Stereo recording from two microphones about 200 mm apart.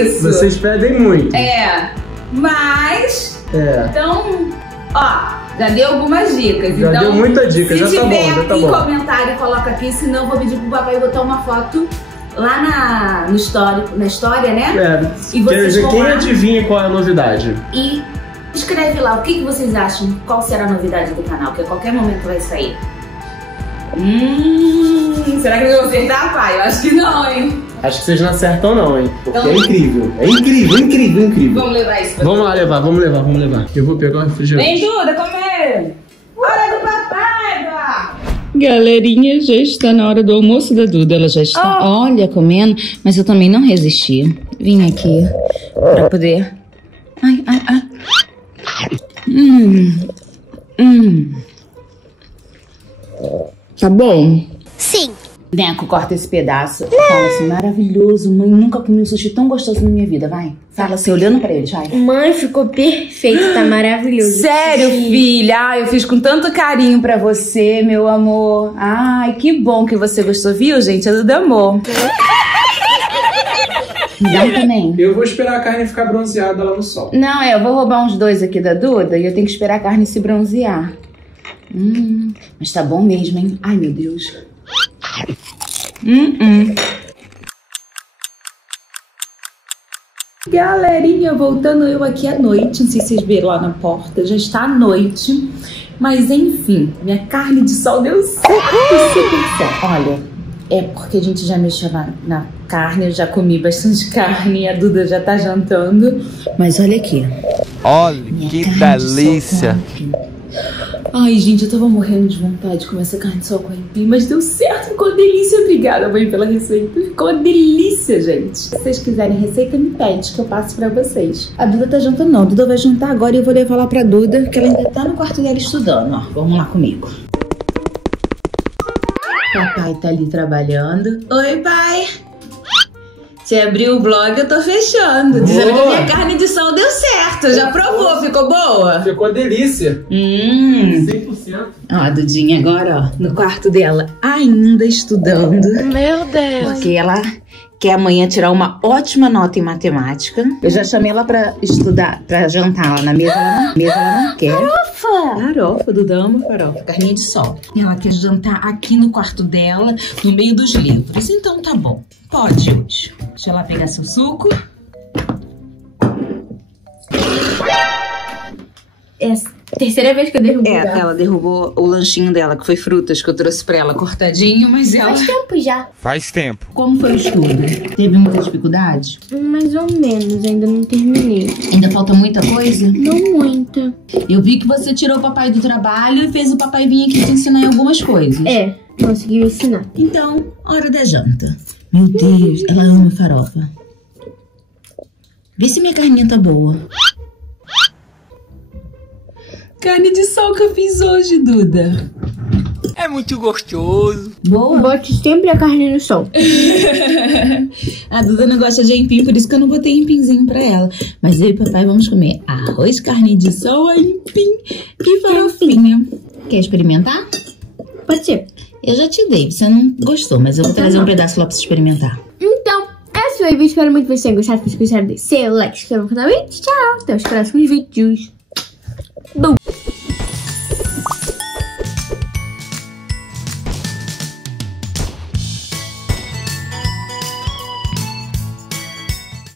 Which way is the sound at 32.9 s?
15° right (ahead or behind).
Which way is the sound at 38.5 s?
Centre (ahead or behind).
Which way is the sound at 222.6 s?
Centre (ahead or behind).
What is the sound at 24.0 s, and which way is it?
Music, centre (ahead or behind).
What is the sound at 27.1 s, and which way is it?
Speech, centre (ahead or behind).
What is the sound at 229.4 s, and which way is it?
Music, centre (ahead or behind).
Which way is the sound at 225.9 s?
5° right (ahead or behind).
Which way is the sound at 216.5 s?
30° left (ahead or behind).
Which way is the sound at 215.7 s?
30° left (ahead or behind).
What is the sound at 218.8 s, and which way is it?
Speech, 30° left (ahead or behind).